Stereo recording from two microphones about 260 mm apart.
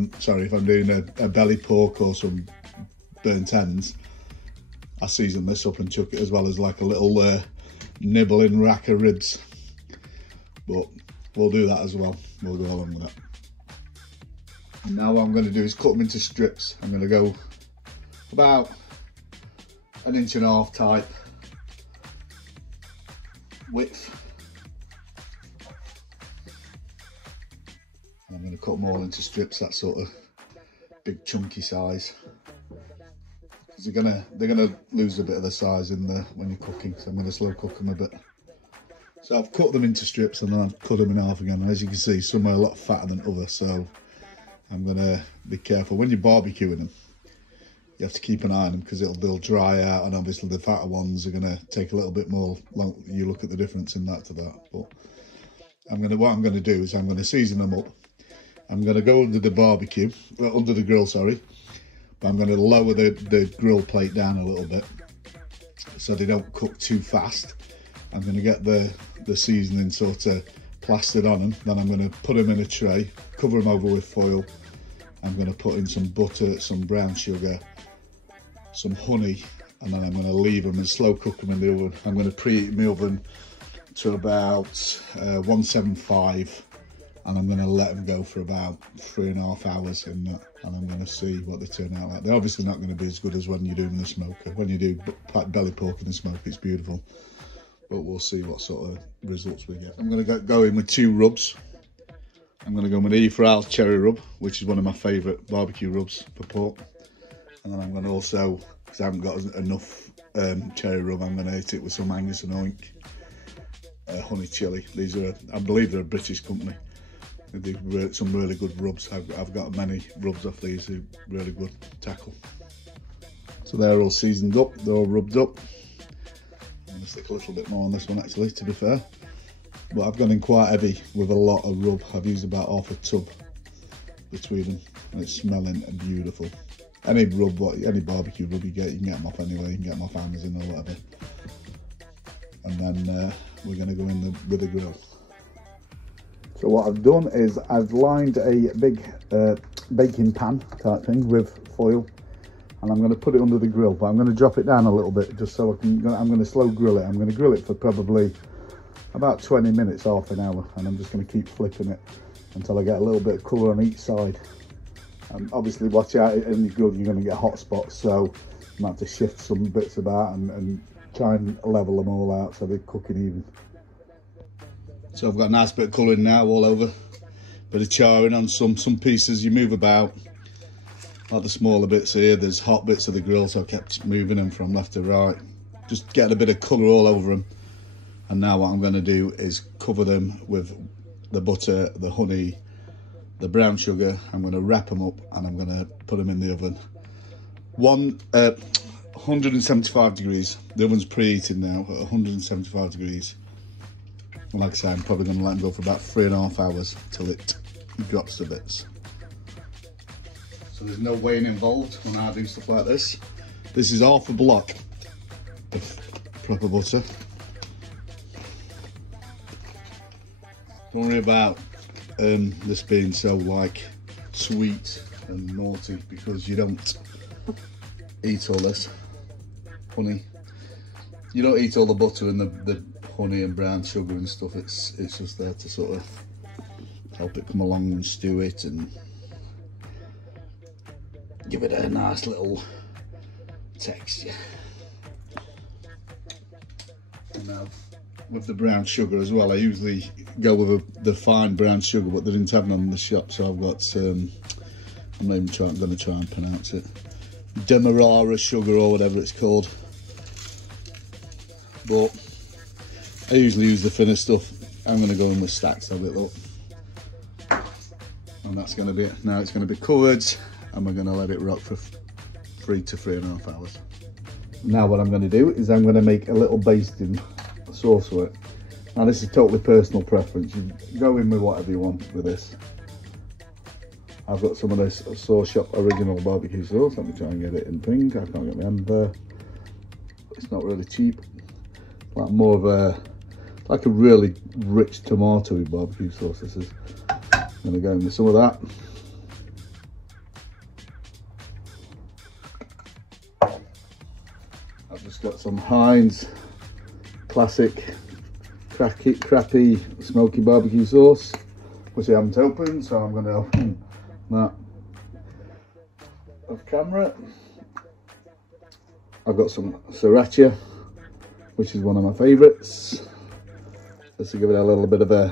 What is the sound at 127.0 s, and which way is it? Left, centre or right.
Speech, left.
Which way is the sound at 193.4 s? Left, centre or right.
Left.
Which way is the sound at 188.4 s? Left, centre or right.
Left.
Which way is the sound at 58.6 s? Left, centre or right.
Left.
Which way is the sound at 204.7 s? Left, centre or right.
Left.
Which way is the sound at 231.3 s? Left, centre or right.
Left.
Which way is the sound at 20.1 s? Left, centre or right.
Left.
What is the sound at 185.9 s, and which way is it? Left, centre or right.
Speech, left.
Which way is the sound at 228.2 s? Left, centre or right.
Left.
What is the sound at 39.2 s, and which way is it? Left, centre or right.
Speech, left.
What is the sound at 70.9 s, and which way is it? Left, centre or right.
Speech, left.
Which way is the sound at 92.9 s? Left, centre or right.
Left.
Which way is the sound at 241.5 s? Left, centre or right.
Left.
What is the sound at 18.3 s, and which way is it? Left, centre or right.
Speech, left.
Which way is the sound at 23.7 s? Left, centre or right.
Left.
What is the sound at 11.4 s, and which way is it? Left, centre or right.
Speech, left.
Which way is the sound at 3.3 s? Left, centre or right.
Left.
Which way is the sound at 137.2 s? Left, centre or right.
Left.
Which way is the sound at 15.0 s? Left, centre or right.
Left.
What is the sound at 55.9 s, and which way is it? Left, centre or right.
Speech, left.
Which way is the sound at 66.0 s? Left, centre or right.
Left.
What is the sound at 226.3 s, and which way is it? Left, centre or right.
Speech, left.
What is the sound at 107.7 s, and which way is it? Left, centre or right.
Speech, centre.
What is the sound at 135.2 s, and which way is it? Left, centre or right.
Speech, left.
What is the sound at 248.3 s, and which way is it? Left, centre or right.
Speech, left.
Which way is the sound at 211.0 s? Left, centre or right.
Left.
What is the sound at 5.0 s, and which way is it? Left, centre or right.
Speech, left.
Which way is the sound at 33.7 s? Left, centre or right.
Left.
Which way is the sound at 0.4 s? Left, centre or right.
Left.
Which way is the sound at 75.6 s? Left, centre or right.
Left.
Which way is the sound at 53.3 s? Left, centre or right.
Left.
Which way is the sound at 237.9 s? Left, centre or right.
Left.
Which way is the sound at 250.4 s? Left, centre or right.
Centre.